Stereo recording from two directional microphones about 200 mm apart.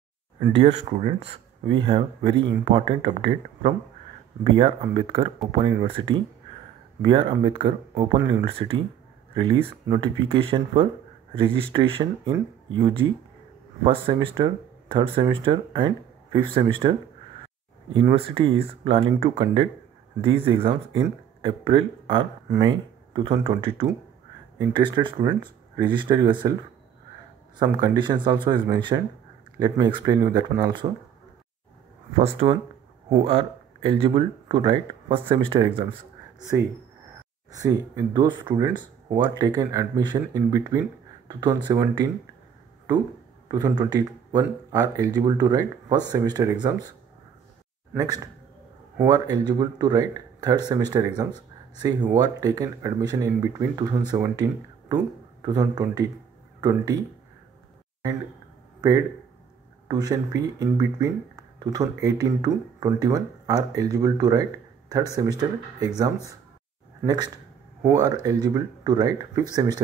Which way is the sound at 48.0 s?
15° right (ahead or behind).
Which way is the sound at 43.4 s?
20° right (ahead or behind).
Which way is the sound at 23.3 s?
25° right (ahead or behind).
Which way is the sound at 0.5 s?
30° right (ahead or behind).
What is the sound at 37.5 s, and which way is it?
Speech, 15° right (ahead or behind).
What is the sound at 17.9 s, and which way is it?
Speech, 30° right (ahead or behind).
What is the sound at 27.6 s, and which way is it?
Speech, 20° right (ahead or behind).